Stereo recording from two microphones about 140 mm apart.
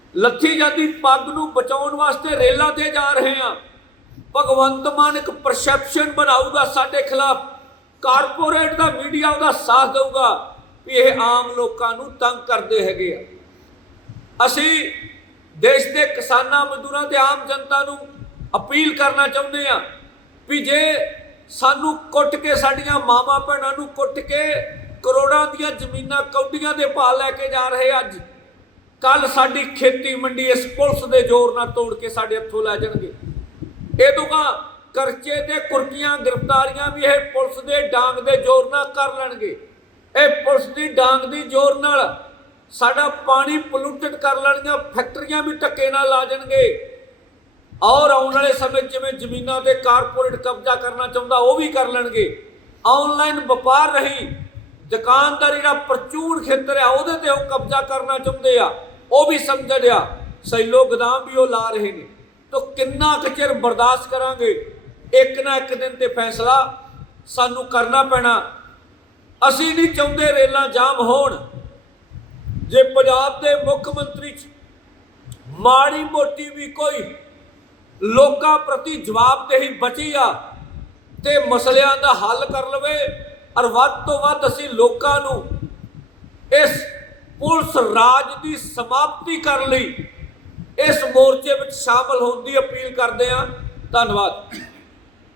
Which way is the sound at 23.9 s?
45° left (ahead or behind).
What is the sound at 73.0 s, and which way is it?
A man's voice, 40° left (ahead or behind).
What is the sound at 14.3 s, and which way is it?
Speech, 45° left (ahead or behind).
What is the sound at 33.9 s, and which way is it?
A man's voice, 40° left (ahead or behind).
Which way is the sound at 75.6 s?
40° left (ahead or behind).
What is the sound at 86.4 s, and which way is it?
A man's voice, 45° left (ahead or behind).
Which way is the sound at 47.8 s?
40° left (ahead or behind).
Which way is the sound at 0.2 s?
35° left (ahead or behind).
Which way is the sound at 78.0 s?
40° left (ahead or behind).